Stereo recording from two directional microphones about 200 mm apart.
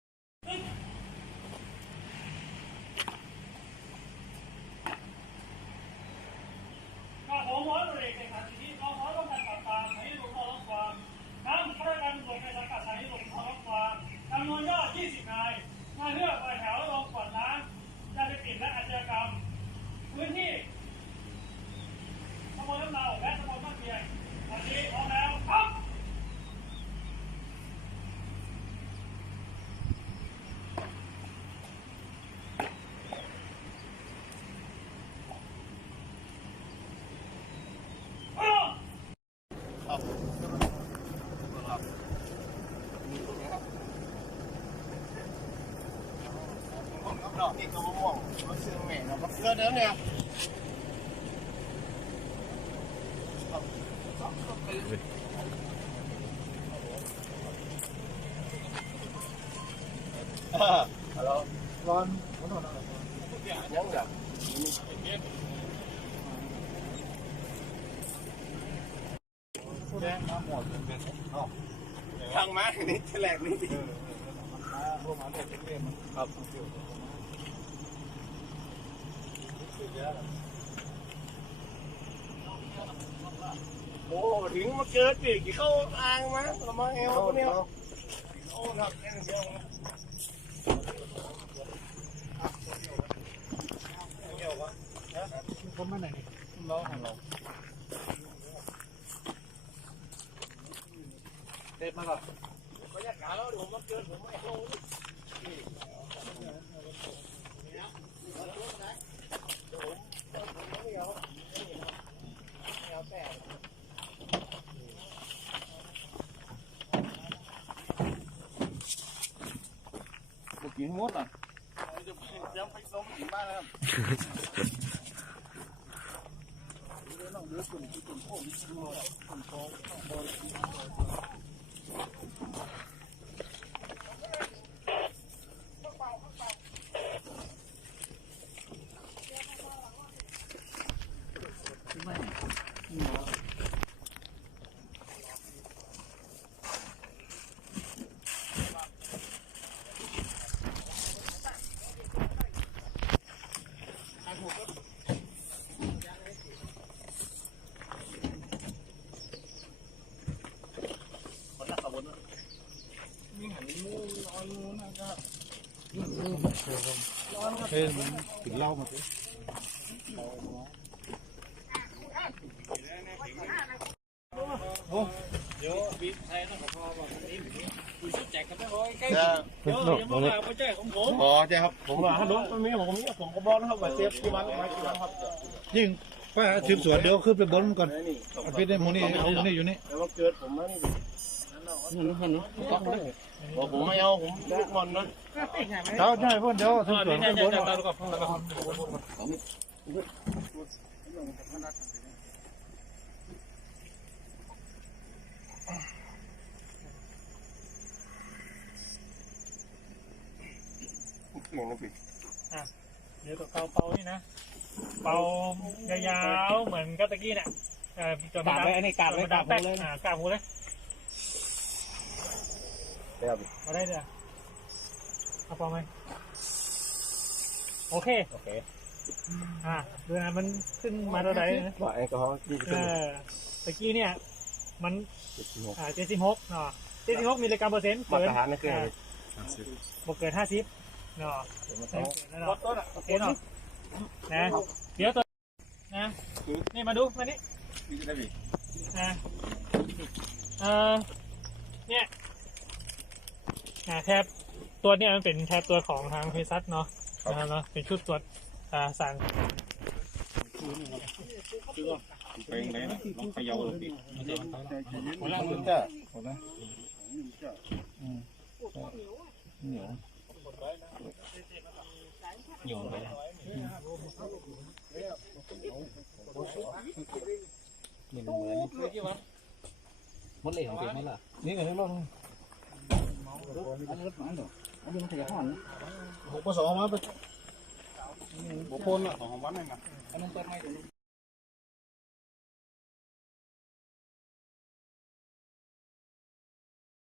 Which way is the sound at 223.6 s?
10° right (ahead or behind).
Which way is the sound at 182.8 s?
20° right (ahead or behind).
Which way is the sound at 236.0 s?
10° right (ahead or behind).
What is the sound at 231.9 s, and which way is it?
Speech, 25° right (ahead or behind).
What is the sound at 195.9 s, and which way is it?
Speech, 20° right (ahead or behind).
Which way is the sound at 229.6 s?
Centre (ahead or behind).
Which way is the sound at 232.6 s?
10° right (ahead or behind).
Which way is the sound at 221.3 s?
30° right (ahead or behind).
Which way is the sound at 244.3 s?
Centre (ahead or behind).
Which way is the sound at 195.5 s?
5° right (ahead or behind).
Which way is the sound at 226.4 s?
30° right (ahead or behind).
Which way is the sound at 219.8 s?
15° right (ahead or behind).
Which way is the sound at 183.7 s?
5° right (ahead or behind).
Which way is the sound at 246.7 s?
5° right (ahead or behind).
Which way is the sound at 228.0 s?
5° right (ahead or behind).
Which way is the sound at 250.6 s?
Centre (ahead or behind).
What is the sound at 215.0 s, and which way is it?
Mantra, 5° right (ahead or behind).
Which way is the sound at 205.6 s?
20° right (ahead or behind).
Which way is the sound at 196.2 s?
10° right (ahead or behind).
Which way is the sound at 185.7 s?
60° right (ahead or behind).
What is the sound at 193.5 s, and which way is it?
Speech, 20° right (ahead or behind).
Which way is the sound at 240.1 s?
10° right (ahead or behind).